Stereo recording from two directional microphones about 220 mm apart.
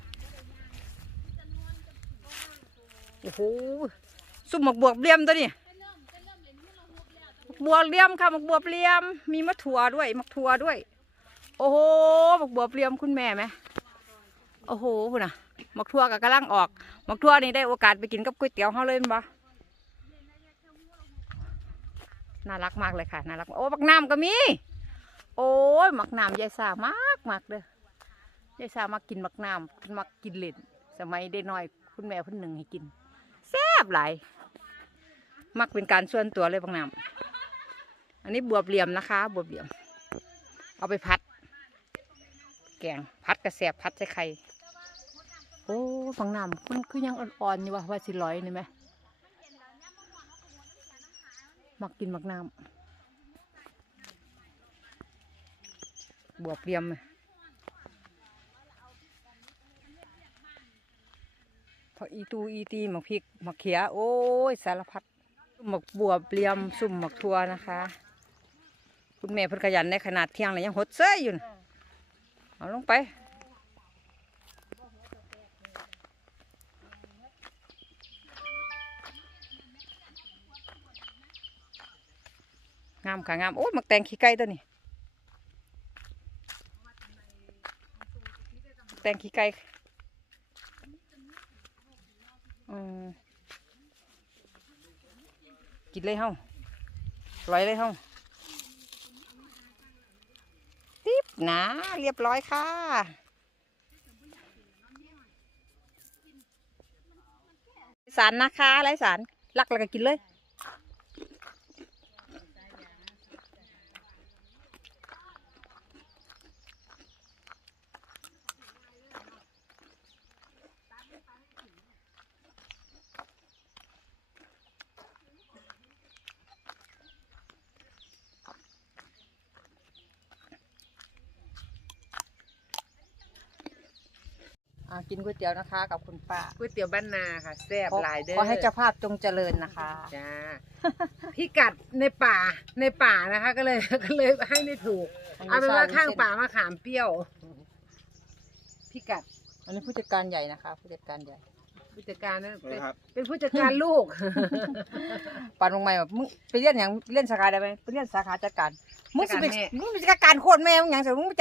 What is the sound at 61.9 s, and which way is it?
Speech, 5° right (ahead or behind).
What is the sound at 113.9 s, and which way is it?
Music, 5° right (ahead or behind).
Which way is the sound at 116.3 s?
10° left (ahead or behind).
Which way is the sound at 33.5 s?
10° right (ahead or behind).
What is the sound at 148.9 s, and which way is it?
Speech, 10° right (ahead or behind).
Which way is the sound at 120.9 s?
10° left (ahead or behind).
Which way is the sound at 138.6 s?
15° right (ahead or behind).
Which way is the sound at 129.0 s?
10° left (ahead or behind).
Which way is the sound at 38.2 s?
Centre (ahead or behind).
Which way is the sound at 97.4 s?
Centre (ahead or behind).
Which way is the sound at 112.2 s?
5° left (ahead or behind).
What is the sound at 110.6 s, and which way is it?
Horse, 5° right (ahead or behind).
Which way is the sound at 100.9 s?
5° left (ahead or behind).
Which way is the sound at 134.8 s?
15° right (ahead or behind).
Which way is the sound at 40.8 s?
Centre (ahead or behind).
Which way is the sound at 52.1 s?
15° right (ahead or behind).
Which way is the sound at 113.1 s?
5° right (ahead or behind).